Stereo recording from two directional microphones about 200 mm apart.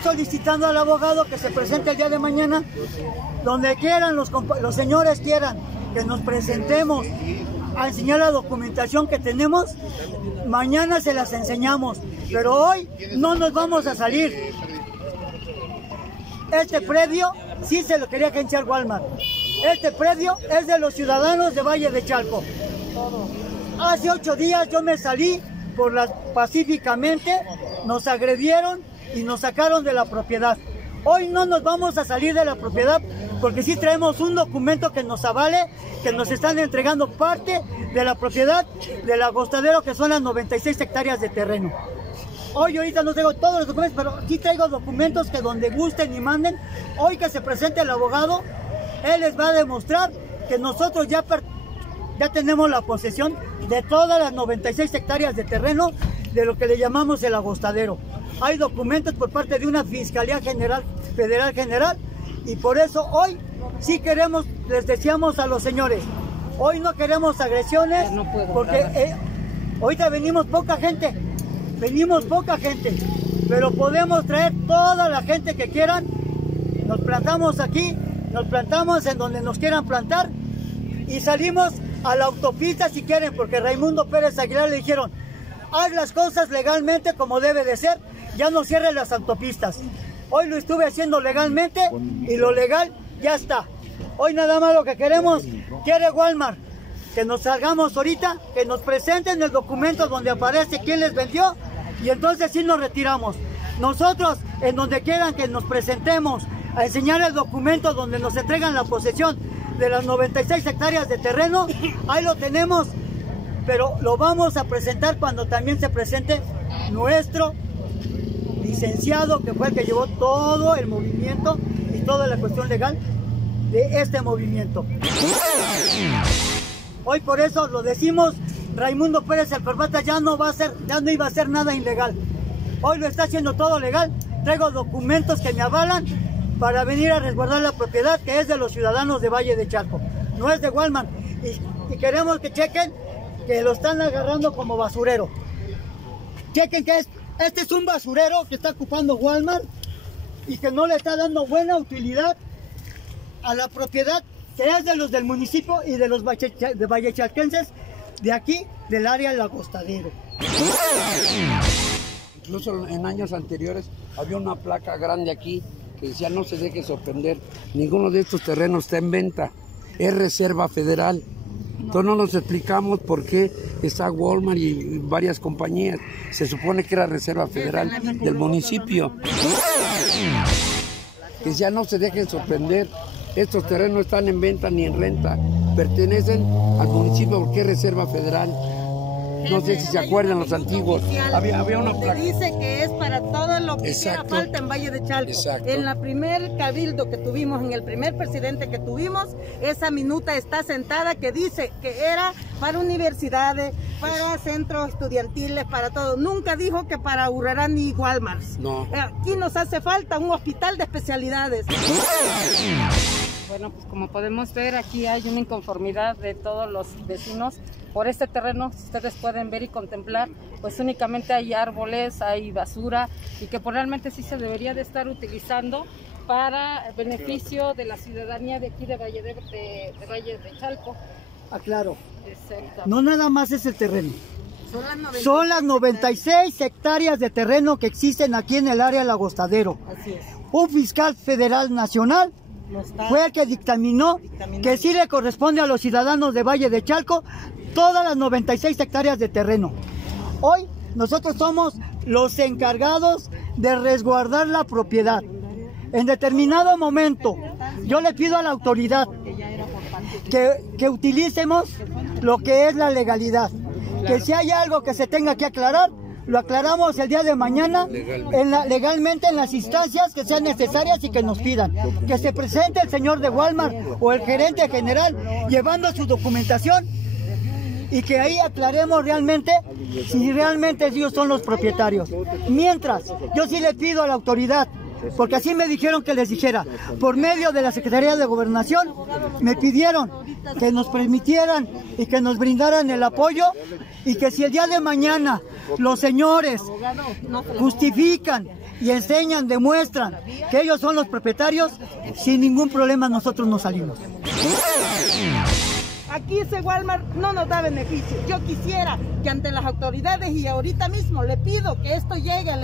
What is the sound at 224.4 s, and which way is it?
Speech, 30° left (ahead or behind).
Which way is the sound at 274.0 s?
30° right (ahead or behind).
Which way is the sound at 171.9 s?
10° right (ahead or behind).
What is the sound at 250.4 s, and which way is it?
Speech, 15° right (ahead or behind).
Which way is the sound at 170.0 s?
15° right (ahead or behind).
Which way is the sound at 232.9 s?
40° left (ahead or behind).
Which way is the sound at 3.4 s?
10° right (ahead or behind).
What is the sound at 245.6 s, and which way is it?
Speech, 5° right (ahead or behind).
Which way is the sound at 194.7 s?
5° right (ahead or behind).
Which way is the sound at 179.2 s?
Centre (ahead or behind).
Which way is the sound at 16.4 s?
10° right (ahead or behind).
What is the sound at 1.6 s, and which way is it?
Speech, 25° right (ahead or behind).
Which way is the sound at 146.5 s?
35° left (ahead or behind).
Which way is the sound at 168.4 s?
20° left (ahead or behind).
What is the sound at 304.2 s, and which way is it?
Music, centre (ahead or behind).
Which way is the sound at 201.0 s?
5° right (ahead or behind).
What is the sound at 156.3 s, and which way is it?
Speech, 40° left (ahead or behind).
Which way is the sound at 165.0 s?
20° left (ahead or behind).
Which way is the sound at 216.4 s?
10° right (ahead or behind).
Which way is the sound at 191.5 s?
60° right (ahead or behind).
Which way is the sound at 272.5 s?
10° right (ahead or behind).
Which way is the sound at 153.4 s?
20° left (ahead or behind).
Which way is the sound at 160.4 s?
Centre (ahead or behind).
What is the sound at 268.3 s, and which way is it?
Speech, 15° right (ahead or behind).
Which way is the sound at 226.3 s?
25° left (ahead or behind).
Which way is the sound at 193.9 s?
50° right (ahead or behind).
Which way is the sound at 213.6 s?
40° left (ahead or behind).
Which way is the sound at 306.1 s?
10° right (ahead or behind).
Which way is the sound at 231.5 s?
40° left (ahead or behind).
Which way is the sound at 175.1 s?
10° right (ahead or behind).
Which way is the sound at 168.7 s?
5° left (ahead or behind).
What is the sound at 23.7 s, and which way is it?
Speech, 10° right (ahead or behind).